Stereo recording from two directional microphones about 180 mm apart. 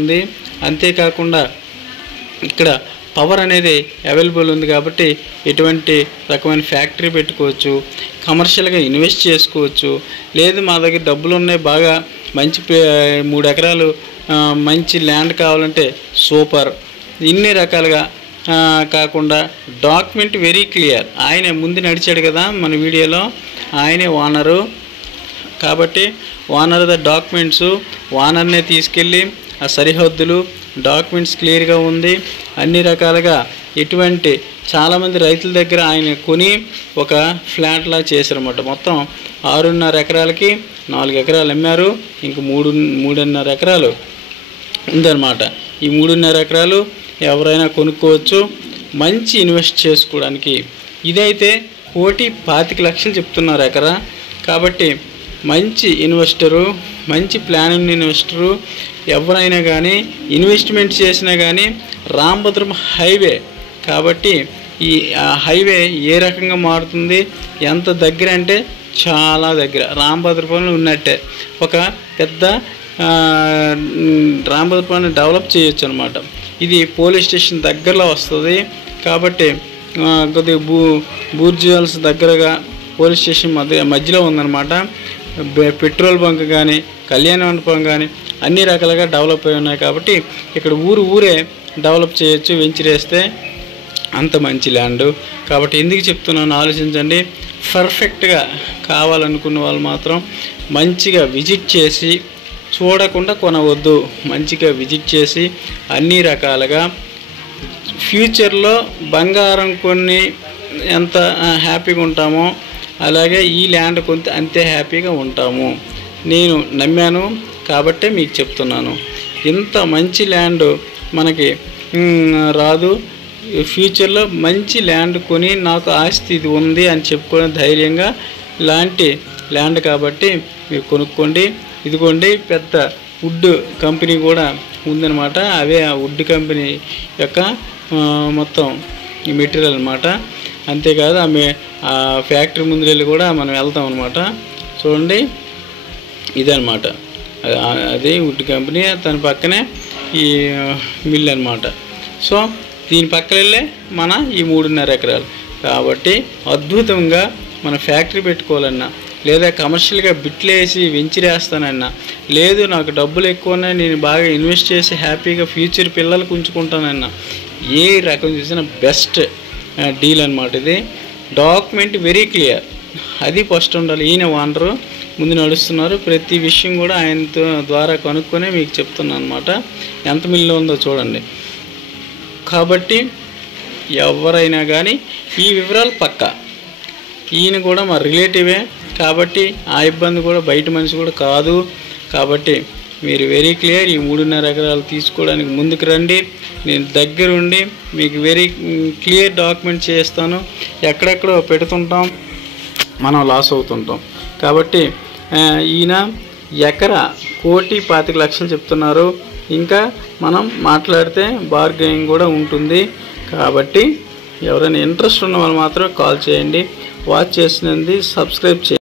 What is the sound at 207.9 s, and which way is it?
Speech, 10° left (ahead or behind).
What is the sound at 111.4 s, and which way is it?
Speech, 15° left (ahead or behind).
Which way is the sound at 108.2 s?
20° left (ahead or behind).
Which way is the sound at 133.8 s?
10° left (ahead or behind).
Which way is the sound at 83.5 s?
35° left (ahead or behind).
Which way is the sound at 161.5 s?
25° left (ahead or behind).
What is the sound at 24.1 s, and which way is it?
Speech, 30° left (ahead or behind).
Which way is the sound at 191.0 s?
35° left (ahead or behind).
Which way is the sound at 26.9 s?
40° left (ahead or behind).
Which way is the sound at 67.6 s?
35° left (ahead or behind).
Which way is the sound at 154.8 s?
40° left (ahead or behind).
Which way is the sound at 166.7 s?
40° left (ahead or behind).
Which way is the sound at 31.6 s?
25° left (ahead or behind).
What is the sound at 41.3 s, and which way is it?
Speech, 40° left (ahead or behind).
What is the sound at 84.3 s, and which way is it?
A man's voice, 25° left (ahead or behind).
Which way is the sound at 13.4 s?
25° left (ahead or behind).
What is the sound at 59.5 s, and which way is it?
Speech, 25° left (ahead or behind).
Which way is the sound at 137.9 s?
40° left (ahead or behind).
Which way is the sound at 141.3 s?
15° left (ahead or behind).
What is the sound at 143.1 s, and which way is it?
Speech, 20° left (ahead or behind).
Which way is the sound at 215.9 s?
25° left (ahead or behind).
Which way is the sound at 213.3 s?
20° left (ahead or behind).